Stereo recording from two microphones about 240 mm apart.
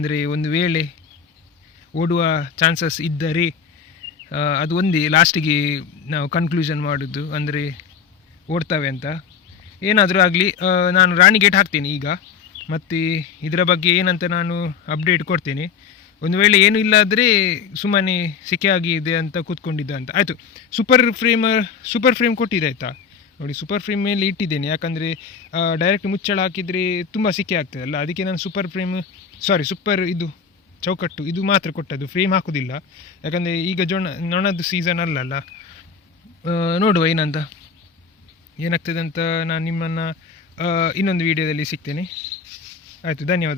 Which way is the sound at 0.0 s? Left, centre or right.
Left.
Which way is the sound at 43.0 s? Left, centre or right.
Left.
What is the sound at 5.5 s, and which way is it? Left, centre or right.
Speech, centre.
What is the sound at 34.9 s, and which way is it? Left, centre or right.
Speech, left.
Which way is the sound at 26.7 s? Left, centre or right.
Left.